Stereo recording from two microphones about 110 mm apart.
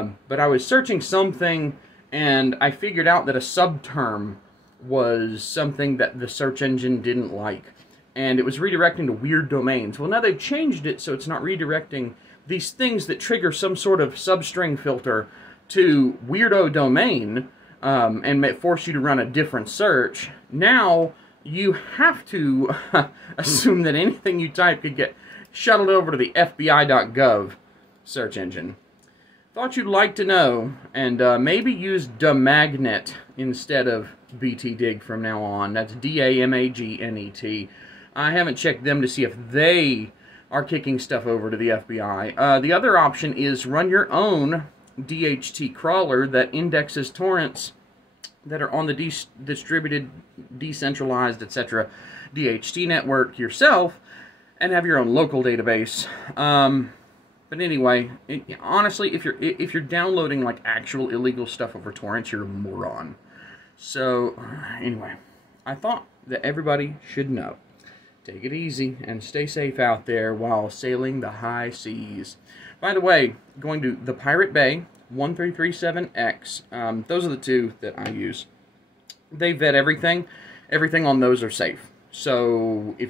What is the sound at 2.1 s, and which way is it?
Speech, 25° left (ahead or behind).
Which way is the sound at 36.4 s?
10° left (ahead or behind).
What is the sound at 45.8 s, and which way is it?
Speech, 10° left (ahead or behind).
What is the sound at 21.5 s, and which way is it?
Speech, 20° left (ahead or behind).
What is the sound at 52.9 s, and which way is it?
Speech, 10° left (ahead or behind).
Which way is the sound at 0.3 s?
30° left (ahead or behind).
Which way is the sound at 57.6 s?
15° left (ahead or behind).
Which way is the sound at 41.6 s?
15° left (ahead or behind).